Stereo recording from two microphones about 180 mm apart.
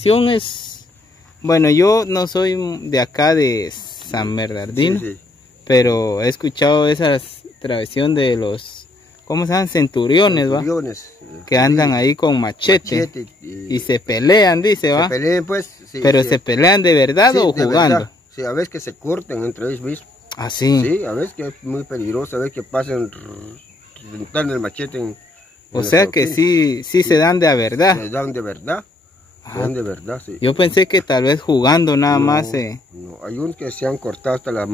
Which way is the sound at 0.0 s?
30° left (ahead or behind).